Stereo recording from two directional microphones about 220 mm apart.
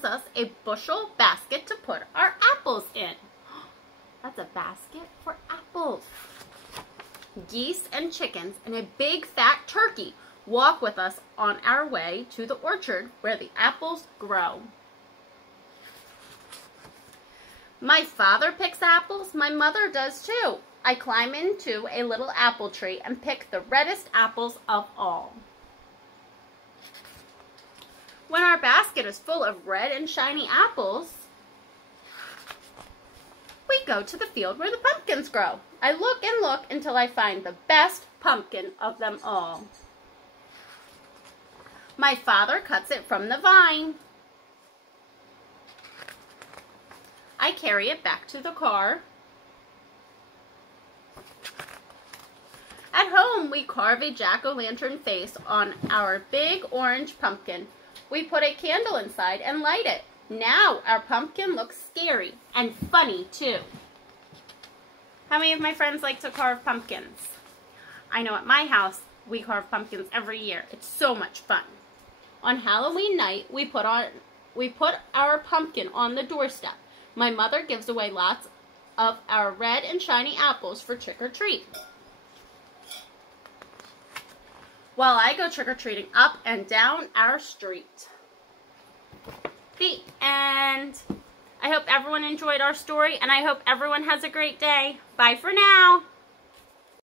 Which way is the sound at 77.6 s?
20° left (ahead or behind).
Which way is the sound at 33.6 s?
10° left (ahead or behind).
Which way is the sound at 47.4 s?
15° left (ahead or behind).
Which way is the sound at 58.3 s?
10° left (ahead or behind).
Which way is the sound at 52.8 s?
10° left (ahead or behind).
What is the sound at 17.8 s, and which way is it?
A woman's voice, 15° left (ahead or behind).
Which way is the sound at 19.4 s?
15° left (ahead or behind).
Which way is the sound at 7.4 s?
15° left (ahead or behind).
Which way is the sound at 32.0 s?
15° left (ahead or behind).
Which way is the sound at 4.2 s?
20° left (ahead or behind).